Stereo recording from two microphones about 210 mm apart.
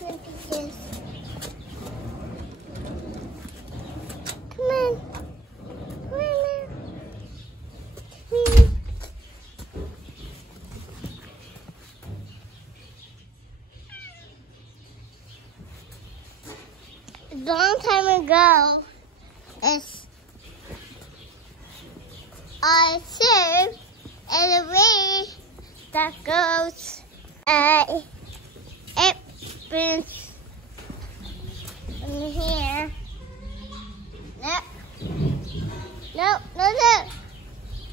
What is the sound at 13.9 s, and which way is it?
Cat, 5° left (ahead or behind).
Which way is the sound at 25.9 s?
5° left (ahead or behind).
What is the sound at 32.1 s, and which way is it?
Child singing, 10° left (ahead or behind).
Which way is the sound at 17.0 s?
Centre (ahead or behind).